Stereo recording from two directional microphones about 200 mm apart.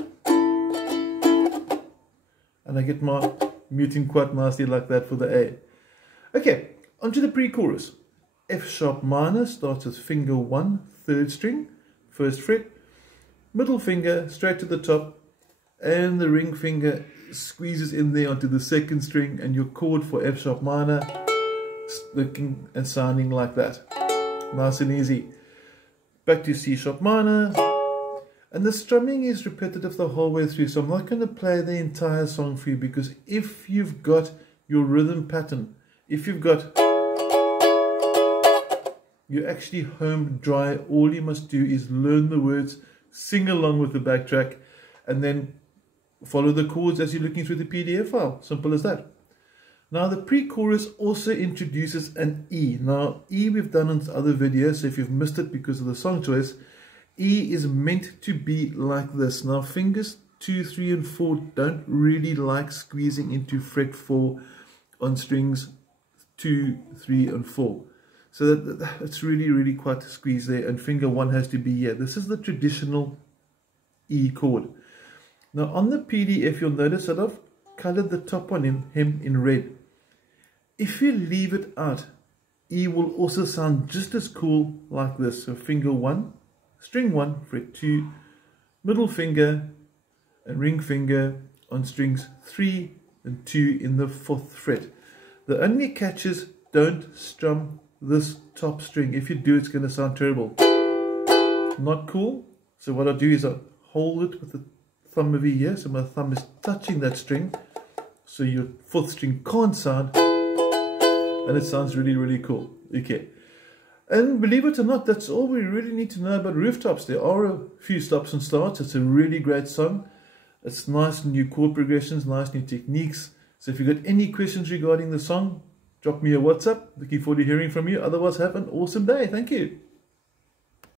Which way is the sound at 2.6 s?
10° left (ahead or behind).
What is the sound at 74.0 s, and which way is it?
Speech, 15° left (ahead or behind).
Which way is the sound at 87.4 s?
10° left (ahead or behind).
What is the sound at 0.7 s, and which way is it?
Music, 20° left (ahead or behind).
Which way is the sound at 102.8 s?
10° left (ahead or behind).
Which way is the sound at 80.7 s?
10° left (ahead or behind).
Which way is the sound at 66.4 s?
15° left (ahead or behind).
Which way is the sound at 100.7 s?
25° left (ahead or behind).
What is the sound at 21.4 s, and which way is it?
Music, centre (ahead or behind).